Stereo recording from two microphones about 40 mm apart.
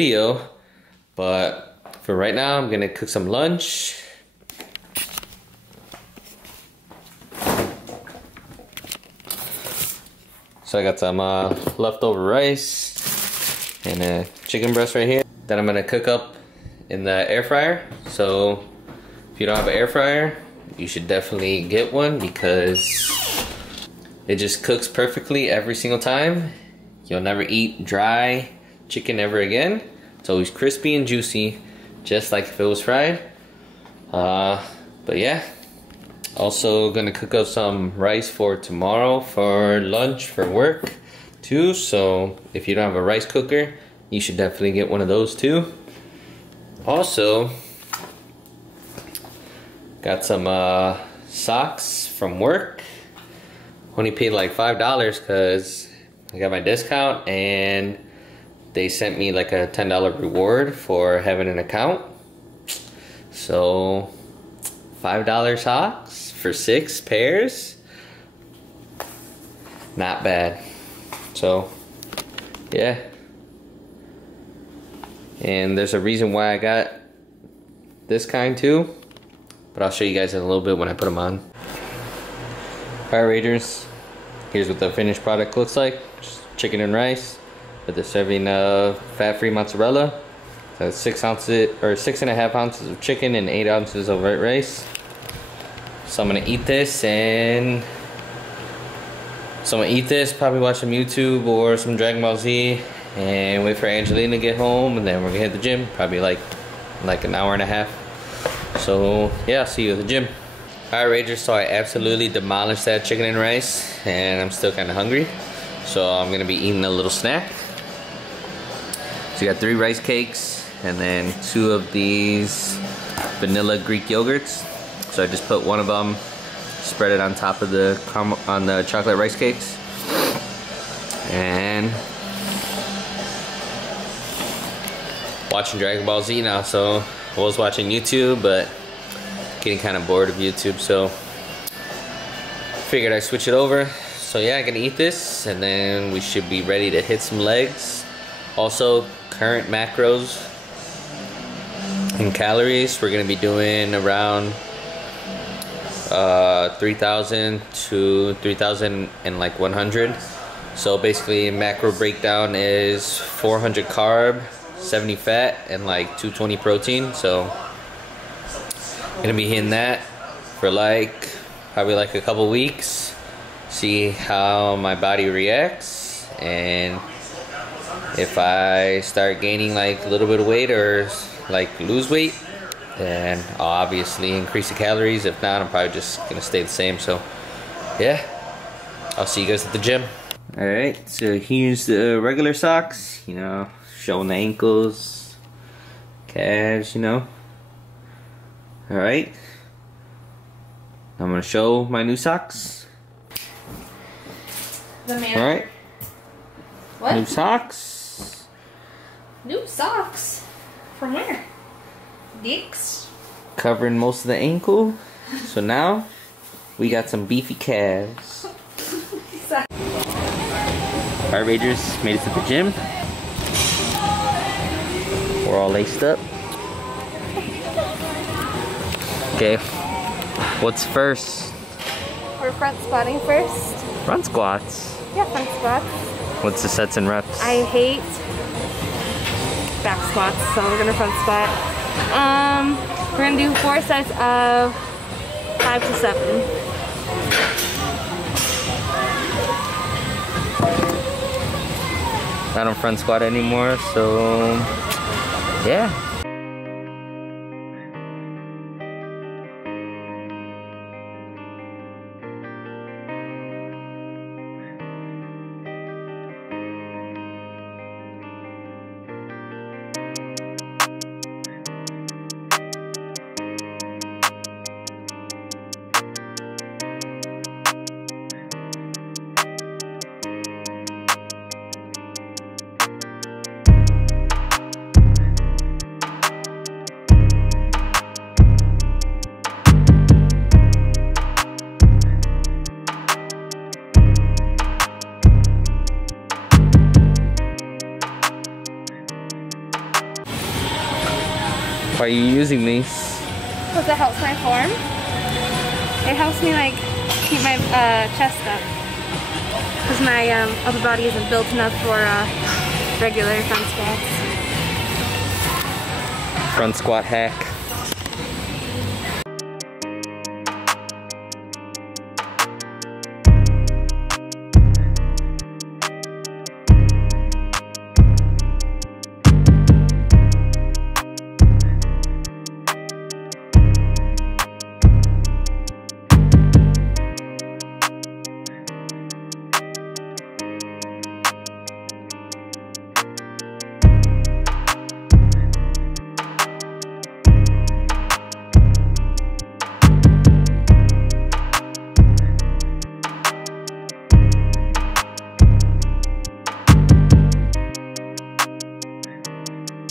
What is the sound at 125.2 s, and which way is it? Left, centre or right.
Speech, centre.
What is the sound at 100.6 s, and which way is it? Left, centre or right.
Speech, centre.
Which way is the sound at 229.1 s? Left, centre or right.
Centre.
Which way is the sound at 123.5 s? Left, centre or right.
Centre.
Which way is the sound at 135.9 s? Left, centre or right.
Centre.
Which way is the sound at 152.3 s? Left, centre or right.
Centre.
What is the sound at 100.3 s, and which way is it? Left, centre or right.
Speech, centre.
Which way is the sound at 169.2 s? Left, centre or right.
Centre.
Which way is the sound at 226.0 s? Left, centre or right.
Left.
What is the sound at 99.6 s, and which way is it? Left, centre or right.
Speech, centre.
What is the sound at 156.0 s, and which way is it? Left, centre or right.
Speech, centre.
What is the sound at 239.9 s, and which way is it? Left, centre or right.
Speech, centre.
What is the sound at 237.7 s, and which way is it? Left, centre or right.
Speech, centre.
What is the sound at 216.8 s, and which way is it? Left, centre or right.
Speech, centre.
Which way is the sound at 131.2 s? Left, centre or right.
Centre.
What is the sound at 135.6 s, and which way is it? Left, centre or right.
Speech, centre.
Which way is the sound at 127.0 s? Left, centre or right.
Centre.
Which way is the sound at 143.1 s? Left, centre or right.
Centre.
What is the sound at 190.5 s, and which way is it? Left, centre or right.
Speech, centre.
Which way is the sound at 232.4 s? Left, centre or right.
Centre.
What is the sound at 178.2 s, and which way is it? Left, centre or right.
A man's voice, centre.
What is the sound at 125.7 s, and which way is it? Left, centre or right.
Speech, centre.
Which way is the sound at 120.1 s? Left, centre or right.
Centre.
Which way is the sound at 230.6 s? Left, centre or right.
Centre.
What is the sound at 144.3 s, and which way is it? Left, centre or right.
Speech, centre.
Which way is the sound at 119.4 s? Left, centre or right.
Centre.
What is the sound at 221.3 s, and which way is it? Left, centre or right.
Speech, centre.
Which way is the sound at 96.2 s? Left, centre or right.
Centre.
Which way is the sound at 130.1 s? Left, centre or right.
Centre.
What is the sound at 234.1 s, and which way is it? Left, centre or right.
Speech, centre.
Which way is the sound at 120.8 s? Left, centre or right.
Centre.